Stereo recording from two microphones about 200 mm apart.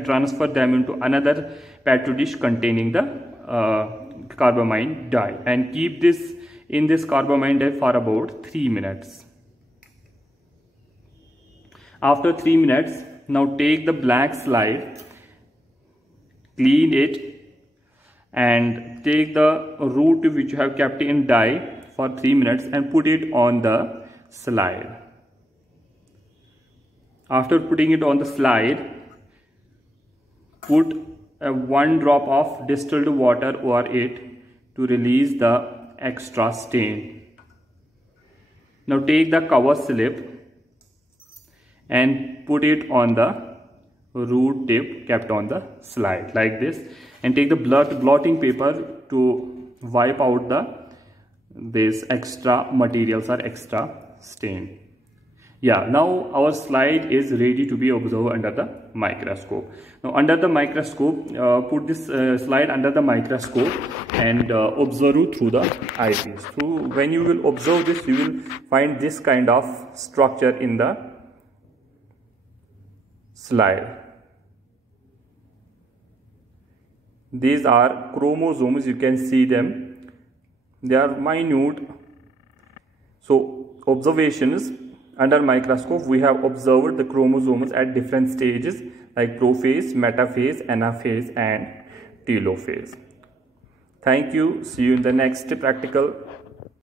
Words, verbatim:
transfer them into another petri dish containing the uh, carbamide dye and keep this in this carbamide dye for about three minutes. After three minutes, now take the black slide, clean it, and take the root which you have kept in dye for three minutes and put it on the slide. After putting it on the slide, put a one drop of distilled water over it to release the extra stain. Now take the cover slip and put it on the root tip kept on the slide like this, and take the blotting paper to wipe out the this extra materials or extra stain. Yeah, now our slide is ready to be observed under the microscope. Now under the microscope, uh, put this uh, slide under the microscope and uh, observe through the eyepiece. So when you will observe this, you will find this kind of structure in the slide. These are chromosomes, you can see them. They are minute. So observations under microscope, we have observed the chromosomes at different stages like prophase, metaphase, anaphase and telophase. Thank you. See you in the next practical.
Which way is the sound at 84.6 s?
Centre (ahead or behind).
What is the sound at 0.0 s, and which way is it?
A man's voice, centre (ahead or behind).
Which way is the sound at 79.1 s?
Centre (ahead or behind).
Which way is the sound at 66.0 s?
15° right (ahead or behind).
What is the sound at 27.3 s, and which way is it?
A man's voice, 15° right (ahead or behind).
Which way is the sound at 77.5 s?
15° right (ahead or behind).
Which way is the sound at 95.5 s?
15° right (ahead or behind).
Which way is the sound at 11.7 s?
Centre (ahead or behind).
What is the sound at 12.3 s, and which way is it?
A man's voice, 15° left (ahead or behind).